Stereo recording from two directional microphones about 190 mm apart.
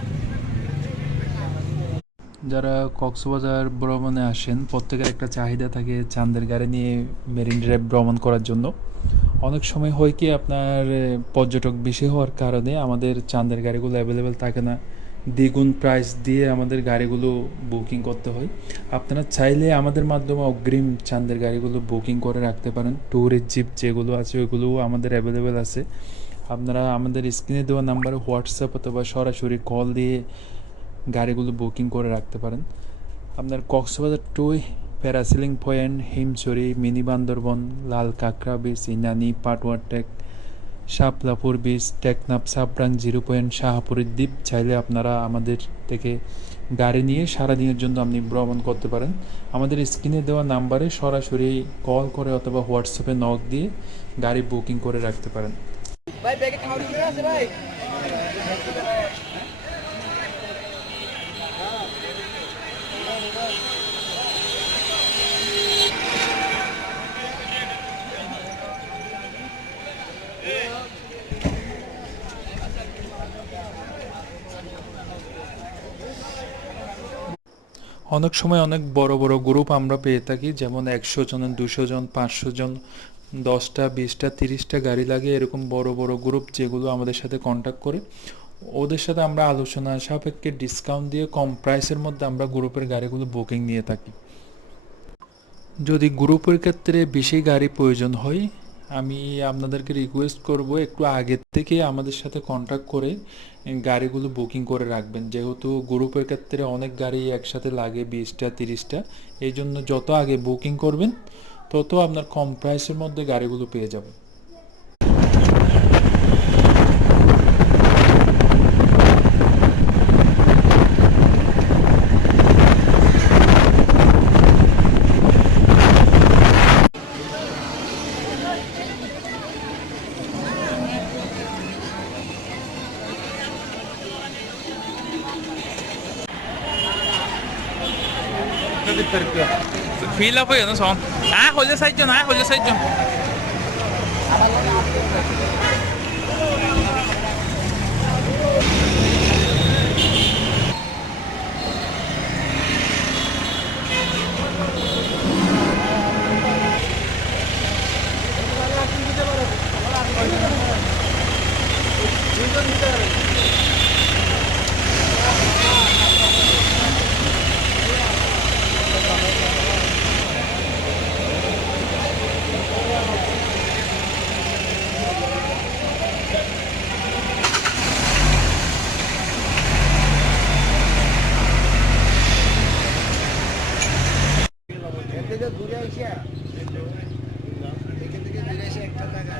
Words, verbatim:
যারা কক্সবাজার ভ্রমণে আসেন প্রত্যেকের একটা চাহিদা থাকে চাঁদের গাড়ি নিয়ে মেরিন ড্রাইভ ভ্রমণ করার জন্য। অনেক সময় হয় কি আপনার পর্যটক বেশি হওয়ার কারণে আমাদের চাঁদের গাড়িগুলো অ্যাভেলেবেল থাকে না, দ্বিগুণ প্রাইস দিয়ে আমাদের গাড়িগুলো বুকিং করতে হয়। আপনারা চাইলে আমাদের মাধ্যমে অগ্রিম চাঁদের গাড়িগুলো বুকিং করে রাখতে পারেন। ট্যুরিস্ট জিপ যেগুলো আছে ওইগুলোও আমাদের অ্যাভেলেবেল আছে। আপনারা আমাদের স্ক্রিনে দেওয়া নাম্বারে হোয়াটসঅ্যাপ অথবা সরাসরি কল দিয়ে গাড়িগুলো বুকিং করে রাখতে পারেন। আপনার Cox's Bazar two parasailing point, Himchari, mini Bandarban, লাল কাঁকড়া beach, Inani, পাটওয়ার take, Shaplapur beach, Teknaf, Sabrang, zero point, শাহপুরের দ্বীপ চাইলে আপনারা আমাদের থেকে গাড়ি নিয়ে সারাদিনের জন্য আপনি ভ্রমণ করতে পারেন। আমাদের স্ক্রিনে দেওয়া নাম্বারে সরাসরি কল করে অথবা হোয়াটসঅ্যাপে নক দিয়ে গাড়ি বুকিং করে রাখতে পারেন। ভাই ব্যাগে খাওয়া আছে ভাই। অনেক সময় অনেক বড় বড় গ্রুপ আমরা পেয়ে থাকি, যেমন একশো জন, দুশো জন, পাঁচশো জন, দশটা, বিশটা, তিরিশটা গাড়ি লাগে। এরকম বড় বড় গ্রুপ যেগুলো আমাদের সাথে কন্ট্যাক্ট করে ওদের সাথে আমরা আলোচনা সাপেক্ষে ডিসকাউন্ট দিয়ে কম প্রাইসের মধ্যে আমরা গ্রুপের গাড়িগুলো বুকিং নিয়ে থাকি। যদি গ্রুপের ক্ষেত্রে বেশি গাড়ি প্রয়োজন হয় আমি আপনাদেরকে রিকোয়েস্ট করব একটু আগে থেকে আমাদের সাথে কন্ট্যাক্ট করে গাড়িগুলো বুকিং করে রাখবেন। যেহেতু গ্রুপের ক্ষেত্রে অনেক গাড়ি একসাথে লাগে, বিশটা তিরিশটা, এই জন্য যত আগে বুকিং করবেন তত আপনার কম প্রাইসের মধ্যে গাড়িগুলো পেয়ে যাবেন। Feel up yun, son. Ah, hold the side, John. Ah, hold the side, John. ঘুরে আসে এখান থেকে ঘুরে আসে একটা টাকা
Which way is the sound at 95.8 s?
45° right (ahead or behind).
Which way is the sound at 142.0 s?
10° left (ahead or behind).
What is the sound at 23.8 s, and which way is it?
Speech, 40° right (ahead or behind).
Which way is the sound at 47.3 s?
35° right (ahead or behind).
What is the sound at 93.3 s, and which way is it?
Speech, 30° right (ahead or behind).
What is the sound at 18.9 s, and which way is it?
Speech, 45° right (ahead or behind).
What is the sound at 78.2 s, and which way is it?
Speech, 45° right (ahead or behind).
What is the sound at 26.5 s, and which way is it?
Speech, 30° right (ahead or behind).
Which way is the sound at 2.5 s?
30° right (ahead or behind).